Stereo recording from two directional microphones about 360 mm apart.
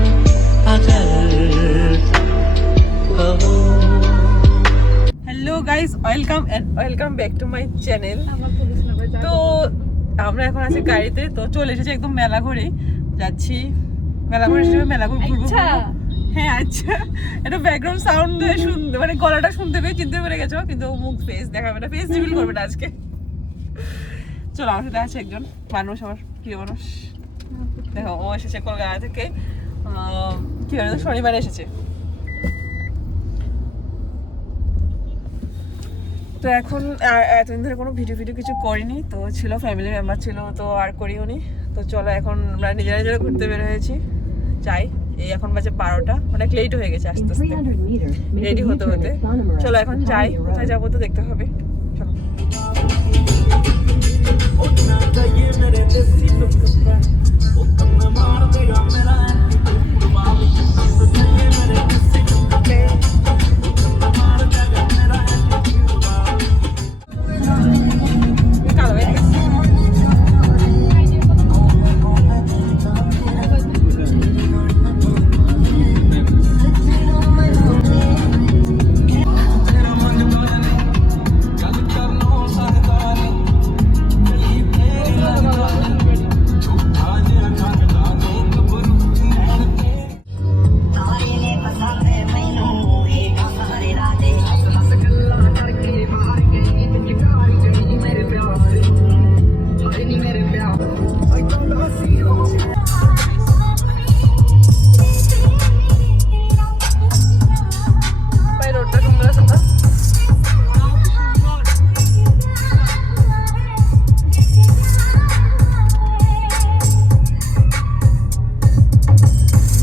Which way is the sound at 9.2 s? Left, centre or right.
Centre.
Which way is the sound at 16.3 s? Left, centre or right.
Centre.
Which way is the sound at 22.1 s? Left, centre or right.
Centre.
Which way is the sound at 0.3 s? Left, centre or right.
Centre.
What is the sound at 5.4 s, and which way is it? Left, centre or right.
Speech, centre.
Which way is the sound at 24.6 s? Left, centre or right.
Centre.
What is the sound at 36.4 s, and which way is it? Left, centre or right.
Speech, centre.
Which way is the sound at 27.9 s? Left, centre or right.
Centre.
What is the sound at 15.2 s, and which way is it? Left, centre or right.
Speech, right.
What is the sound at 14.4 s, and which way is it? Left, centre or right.
Speech, centre.